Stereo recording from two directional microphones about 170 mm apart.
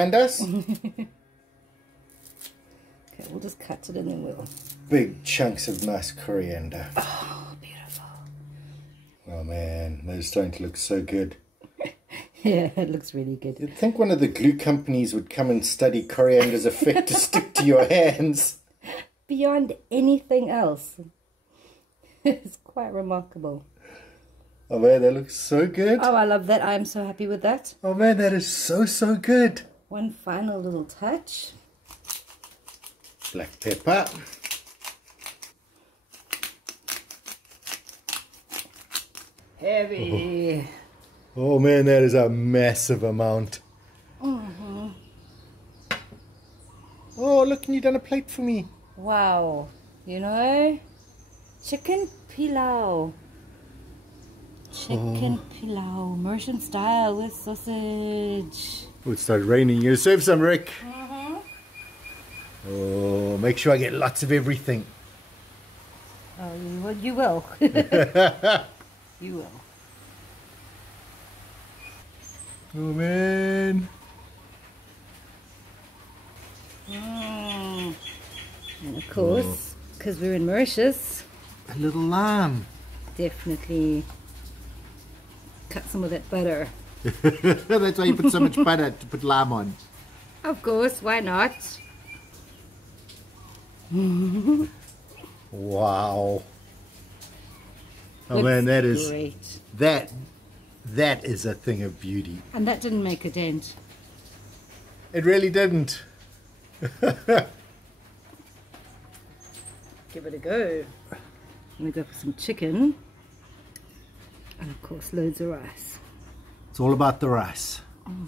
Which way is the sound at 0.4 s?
55° right (ahead or behind).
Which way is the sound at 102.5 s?
35° left (ahead or behind).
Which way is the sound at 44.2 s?
25° right (ahead or behind).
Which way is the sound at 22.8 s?
55° right (ahead or behind).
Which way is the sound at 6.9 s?
50° right (ahead or behind).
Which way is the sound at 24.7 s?
Centre (ahead or behind).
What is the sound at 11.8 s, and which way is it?
Speech, 55° right (ahead or behind).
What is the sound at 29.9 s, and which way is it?
Speech, 45° right (ahead or behind).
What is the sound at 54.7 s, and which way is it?
Speech, 35° right (ahead or behind).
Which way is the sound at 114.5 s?
5° right (ahead or behind).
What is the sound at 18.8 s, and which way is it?
Speech, 50° right (ahead or behind).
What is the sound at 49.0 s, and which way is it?
A woman's voice, 60° right (ahead or behind).